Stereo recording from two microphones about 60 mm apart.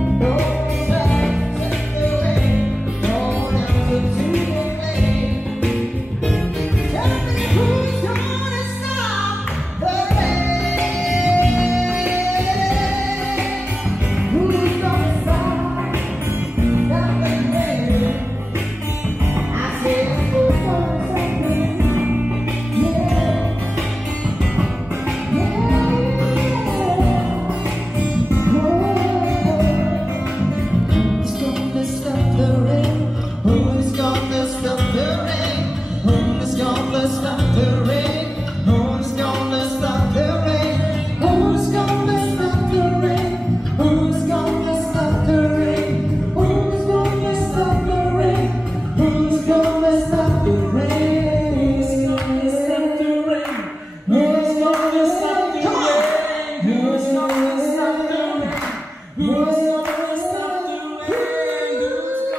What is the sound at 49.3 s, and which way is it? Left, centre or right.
Music, centre.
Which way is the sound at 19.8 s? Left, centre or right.
Right.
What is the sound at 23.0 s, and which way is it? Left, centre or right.
Music, centre.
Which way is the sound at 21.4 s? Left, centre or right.
Right.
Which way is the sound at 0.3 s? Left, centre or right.
Left.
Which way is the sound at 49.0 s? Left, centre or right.
Right.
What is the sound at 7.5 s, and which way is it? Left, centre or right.
Music, centre.